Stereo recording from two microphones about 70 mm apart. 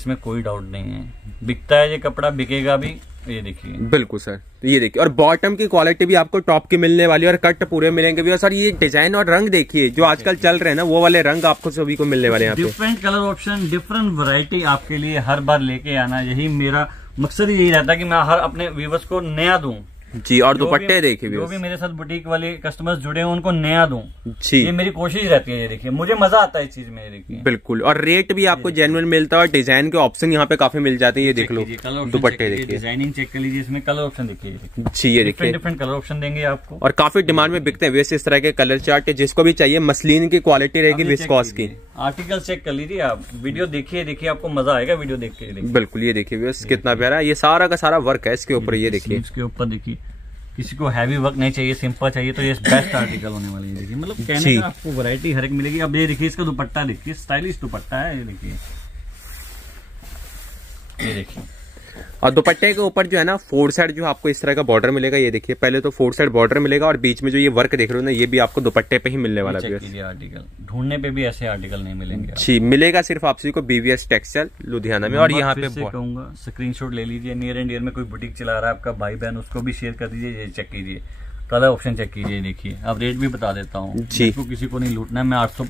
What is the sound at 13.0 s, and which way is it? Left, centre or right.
Speech, centre.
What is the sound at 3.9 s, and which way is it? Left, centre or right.
Speech, right.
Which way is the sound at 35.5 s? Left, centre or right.
Right.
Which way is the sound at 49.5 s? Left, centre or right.
Right.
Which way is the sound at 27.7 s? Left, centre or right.
Right.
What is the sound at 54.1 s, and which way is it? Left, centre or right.
Speech, right.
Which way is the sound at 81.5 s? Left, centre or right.
Right.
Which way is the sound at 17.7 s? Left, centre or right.
Right.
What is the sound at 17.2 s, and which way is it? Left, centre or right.
Speech, right.